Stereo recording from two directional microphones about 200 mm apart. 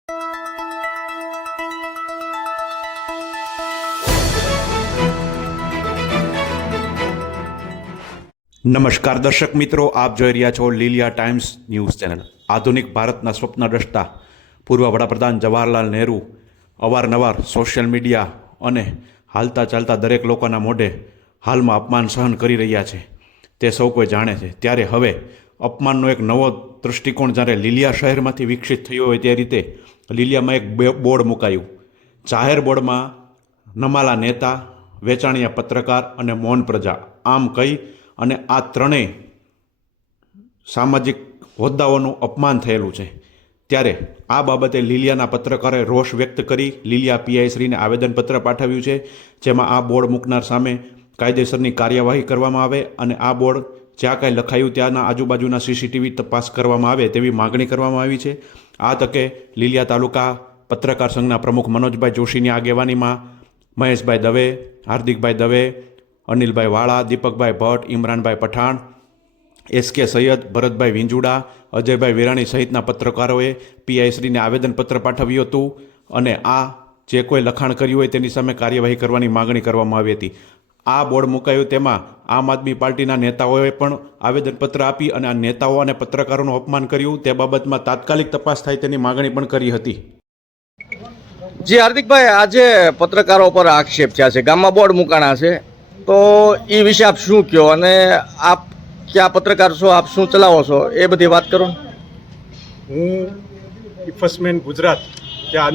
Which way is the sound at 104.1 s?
Centre (ahead or behind).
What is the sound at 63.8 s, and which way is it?
Speech, 50° left (ahead or behind).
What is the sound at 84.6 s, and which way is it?
A man's voice, 45° left (ahead or behind).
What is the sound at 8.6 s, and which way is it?
Speech, 50° left (ahead or behind).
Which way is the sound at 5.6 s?
Centre (ahead or behind).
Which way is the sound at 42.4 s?
40° left (ahead or behind).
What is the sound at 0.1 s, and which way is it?
Music, centre (ahead or behind).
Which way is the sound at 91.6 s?
Centre (ahead or behind).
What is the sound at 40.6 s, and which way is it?
A man's voice, 40° left (ahead or behind).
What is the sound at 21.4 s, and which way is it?
A man's voice, 50° left (ahead or behind).